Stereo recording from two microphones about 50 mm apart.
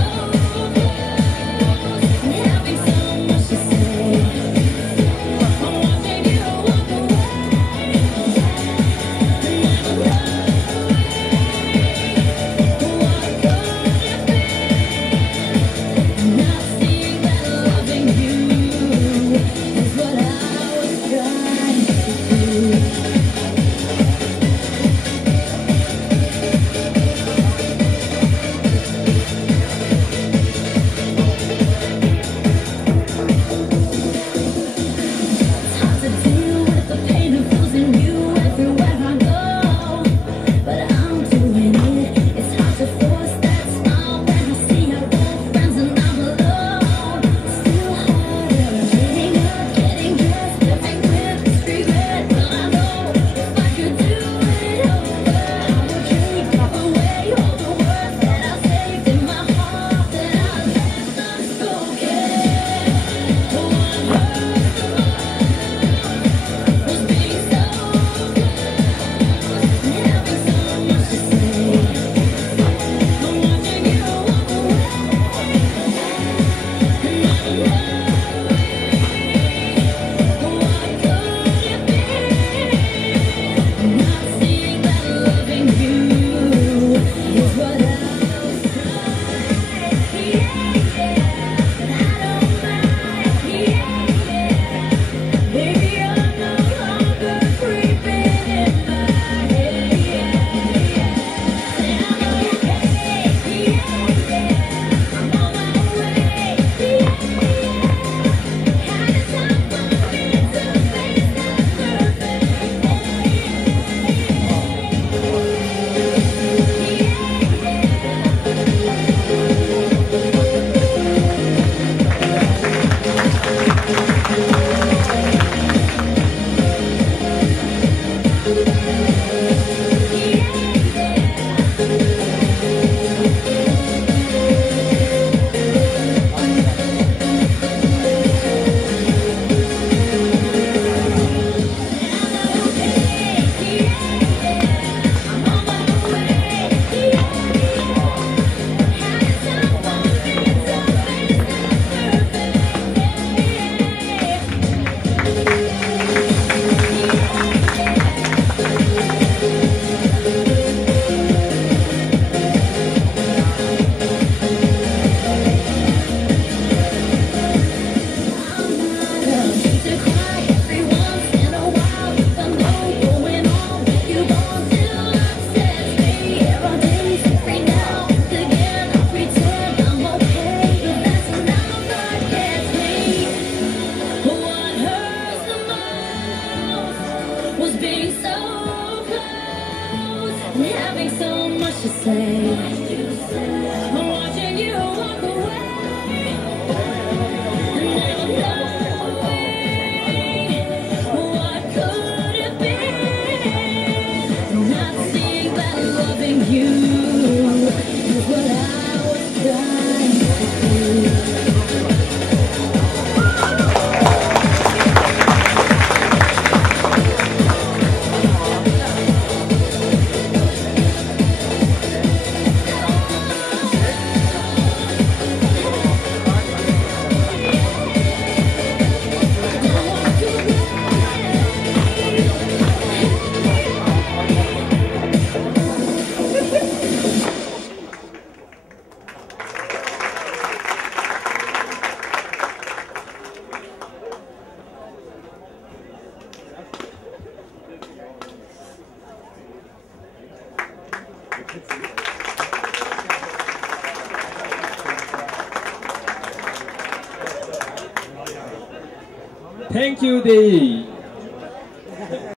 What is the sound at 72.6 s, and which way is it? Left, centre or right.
Music, centre.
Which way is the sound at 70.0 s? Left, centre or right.
Centre.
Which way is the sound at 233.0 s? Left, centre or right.
Centre.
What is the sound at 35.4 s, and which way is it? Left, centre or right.
Music, centre.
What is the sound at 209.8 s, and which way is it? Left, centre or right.
Music, centre.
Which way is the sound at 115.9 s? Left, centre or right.
Centre.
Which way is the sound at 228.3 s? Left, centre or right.
Centre.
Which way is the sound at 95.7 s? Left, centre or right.
Centre.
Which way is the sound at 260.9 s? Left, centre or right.
Centre.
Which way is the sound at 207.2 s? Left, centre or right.
Centre.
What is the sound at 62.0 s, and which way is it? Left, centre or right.
Music, centre.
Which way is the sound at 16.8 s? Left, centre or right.
Centre.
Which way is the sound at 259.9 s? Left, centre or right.
Centre.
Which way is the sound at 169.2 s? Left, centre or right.
Centre.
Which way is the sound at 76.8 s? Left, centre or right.
Centre.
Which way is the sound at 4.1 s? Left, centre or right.
Centre.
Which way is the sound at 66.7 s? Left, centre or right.
Centre.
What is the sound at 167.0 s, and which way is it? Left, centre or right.
Music, centre.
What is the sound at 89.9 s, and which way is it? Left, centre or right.
Music, centre.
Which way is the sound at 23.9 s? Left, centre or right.
Centre.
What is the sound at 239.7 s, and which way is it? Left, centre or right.
Applause, centre.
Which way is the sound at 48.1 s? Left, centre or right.
Centre.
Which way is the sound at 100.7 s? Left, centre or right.
Centre.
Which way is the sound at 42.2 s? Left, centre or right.
Centre.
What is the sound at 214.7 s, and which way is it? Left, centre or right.
Music, centre.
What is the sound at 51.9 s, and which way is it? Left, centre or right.
Music, centre.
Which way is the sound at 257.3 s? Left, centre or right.
Centre.